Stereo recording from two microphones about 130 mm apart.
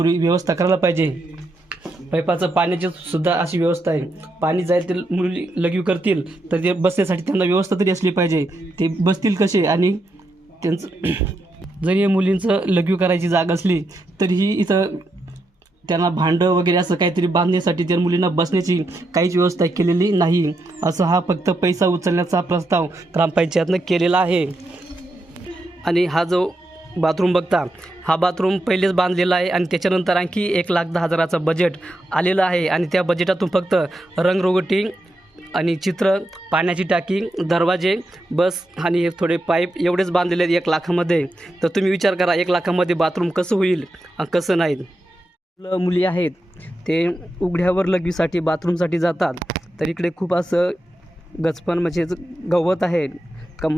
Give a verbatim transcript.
व्यवस्था करायला पाहिजे। पाईपाचं पाण्याची सुद्धा अशी व्यवस्था आहे, पाणी जाईल ते मुली लघवी करतील तर ते बसण्यासाठी त्यांना व्यवस्था तरी असली पाहिजे, ते बसतील कसे। आणि त्यांचं जरी मुलींचं लघवी करायची जागा असली तरीही इथं त्यांना भांडं वगैरे असं काहीतरी बांधण्यासाठी त्या मुलींना बसण्याची काहीच व्यवस्था केलेली नाही। असं हा फक्त पैसा उचलण्याचा प्रस्ताव ग्रामपंचायतनं केलेला आहे। आणि हा जो बाथरूम बघता, हा बाथरूम पहिलेच बांधलेला आहे आणि त्याच्यानंतर आणखी एक लाख दहा हजाराचं बजेट आलेलं आहे आणि त्या बजेटातून फक्त रंगरोगटी आणि चित्र, पाण्याची टाकी, दरवाजे, बस आणि थोडे पाईप एवढेच बांधलेले आहेत एक लाखामध्ये। तर तुम्ही विचार करा एक लाखामध्ये बाथरूम कसं होईल आणि कसं नाही। मुलं मुली आहेत ते उघड्यावर लघवीसाठी बाथरूमसाठी जातात, तर इकडे खूप असं गचपण म्हणजे गवत आहे।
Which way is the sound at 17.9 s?
30° right (ahead or behind).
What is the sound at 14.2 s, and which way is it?
Speech, 30° right (ahead or behind).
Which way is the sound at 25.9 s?
Centre (ahead or behind).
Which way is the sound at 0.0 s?
30° right (ahead or behind).